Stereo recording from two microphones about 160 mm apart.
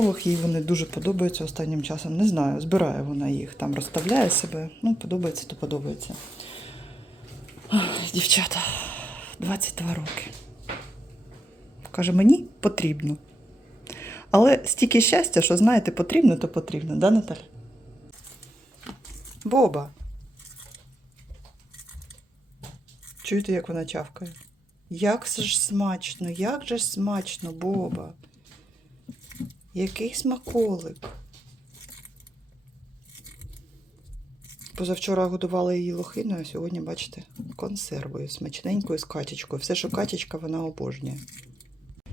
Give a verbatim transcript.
Їй вони дуже подобаються останнім часом. Не знаю, збирає вона їх, там розставляє себе. Ну, подобається, то подобається. Ох, дівчата, двадцять два роки. Каже, мені потрібно. Але стільки щастя, що, знаєте, потрібно, то потрібно. Да, Наталя? Боба. Чуєте, як вона чавкає? Як ж смачно, як же ж смачно, Боба. Який смаколик. Позавчора годувала її лохиною, а сьогодні, бачите, консервою, смачненькою з качечкою. Все, що качечка, вона обожнює.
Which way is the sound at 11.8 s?
15° left (ahead or behind).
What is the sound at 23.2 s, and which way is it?
Speech, centre (ahead or behind).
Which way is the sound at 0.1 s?
20° left (ahead or behind).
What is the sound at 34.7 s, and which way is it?
Speech, centre (ahead or behind).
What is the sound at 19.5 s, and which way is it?
A woman's voice, centre (ahead or behind).